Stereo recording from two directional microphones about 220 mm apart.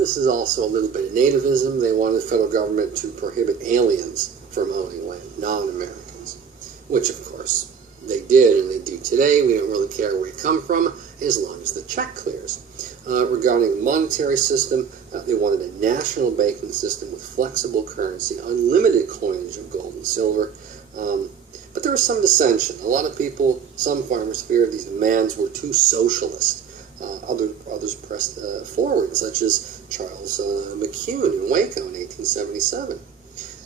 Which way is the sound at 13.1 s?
35° right (ahead or behind).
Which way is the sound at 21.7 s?
35° right (ahead or behind).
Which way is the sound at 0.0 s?
35° right (ahead or behind).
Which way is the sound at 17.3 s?
35° right (ahead or behind).